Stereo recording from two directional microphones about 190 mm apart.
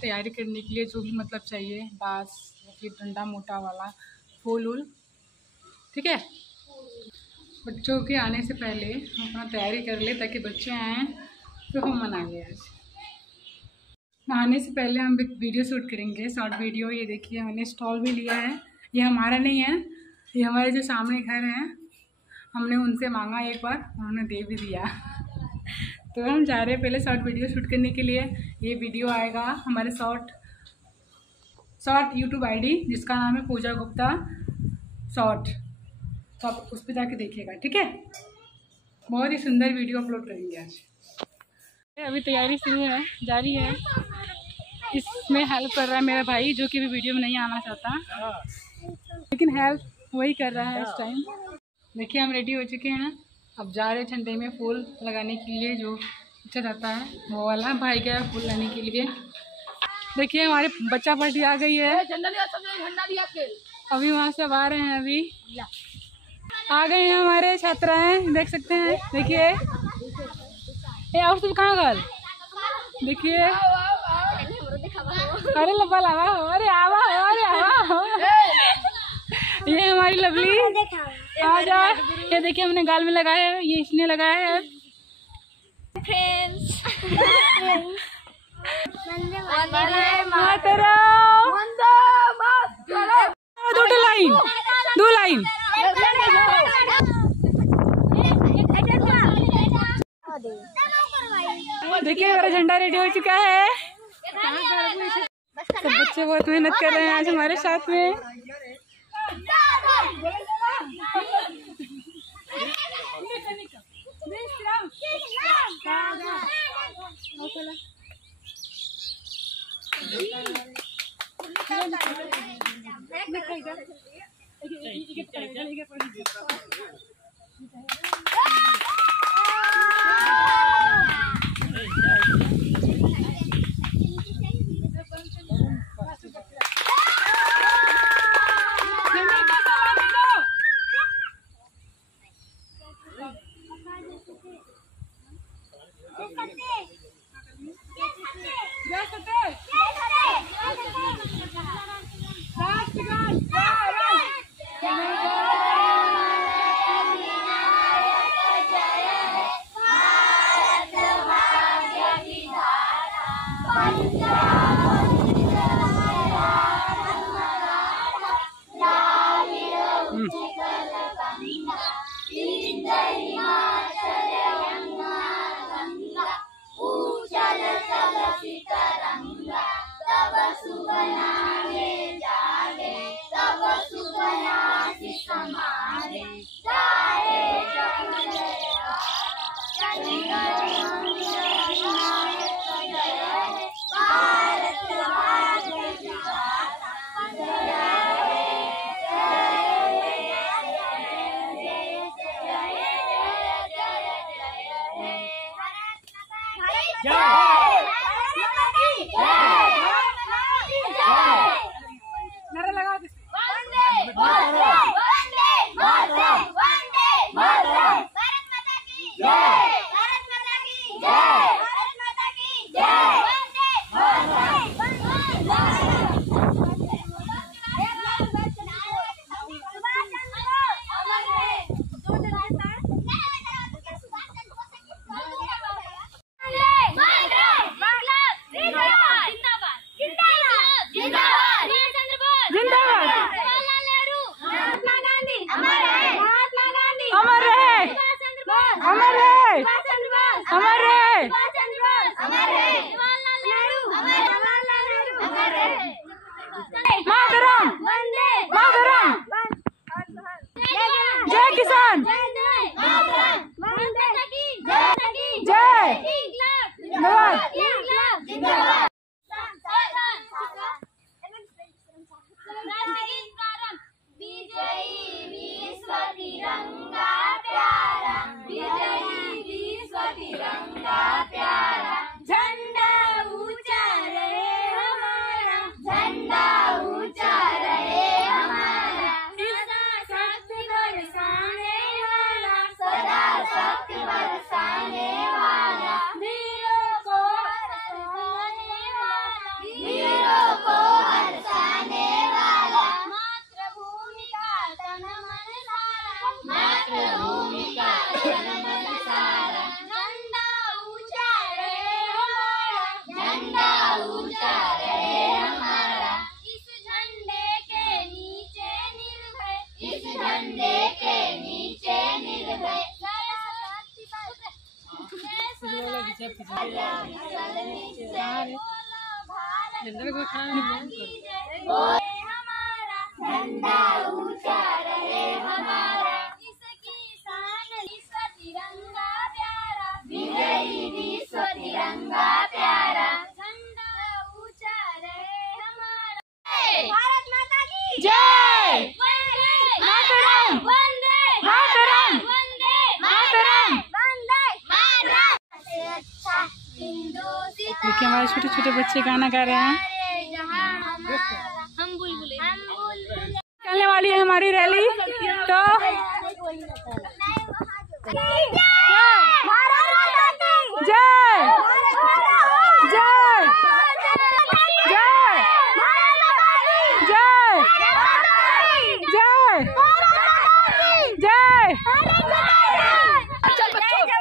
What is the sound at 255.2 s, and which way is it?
Chatter, 30° left (ahead or behind).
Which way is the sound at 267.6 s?
45° left (ahead or behind).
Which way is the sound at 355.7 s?
5° left (ahead or behind).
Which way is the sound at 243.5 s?
40° left (ahead or behind).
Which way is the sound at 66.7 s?
15° right (ahead or behind).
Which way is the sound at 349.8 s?
25° right (ahead or behind).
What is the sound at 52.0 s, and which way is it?
Speech, 10° left (ahead or behind).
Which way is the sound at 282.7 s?
55° left (ahead or behind).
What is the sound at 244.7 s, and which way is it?
Child singing, 30° left (ahead or behind).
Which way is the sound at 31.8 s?
15° left (ahead or behind).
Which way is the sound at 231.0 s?
25° right (ahead or behind).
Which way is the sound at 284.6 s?
55° left (ahead or behind).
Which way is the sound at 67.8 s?
15° right (ahead or behind).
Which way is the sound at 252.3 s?
40° left (ahead or behind).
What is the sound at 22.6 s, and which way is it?
Speech, 10° left (ahead or behind).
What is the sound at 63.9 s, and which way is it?
Speech, 20° right (ahead or behind).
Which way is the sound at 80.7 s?
30° left (ahead or behind).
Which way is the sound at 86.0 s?
45° left (ahead or behind).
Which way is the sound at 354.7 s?
40° left (ahead or behind).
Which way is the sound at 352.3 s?
20° right (ahead or behind).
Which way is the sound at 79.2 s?
10° right (ahead or behind).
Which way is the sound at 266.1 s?
45° left (ahead or behind).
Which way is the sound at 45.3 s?
Centre (ahead or behind).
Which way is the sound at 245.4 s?
5° left (ahead or behind).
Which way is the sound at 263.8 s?
45° left (ahead or behind).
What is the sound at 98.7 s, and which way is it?
Vehicle, 60° right (ahead or behind).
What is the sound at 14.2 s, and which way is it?
A woman's voice, 15° left (ahead or behind).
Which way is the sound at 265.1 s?
45° left (ahead or behind).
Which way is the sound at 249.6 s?
35° left (ahead or behind).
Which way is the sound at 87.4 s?
65° left (ahead or behind).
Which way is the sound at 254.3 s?
55° left (ahead or behind).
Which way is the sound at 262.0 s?
45° left (ahead or behind).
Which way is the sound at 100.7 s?
35° right (ahead or behind).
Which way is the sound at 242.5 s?
10° right (ahead or behind).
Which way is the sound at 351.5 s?
10° left (ahead or behind).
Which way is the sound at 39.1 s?
10° left (ahead or behind).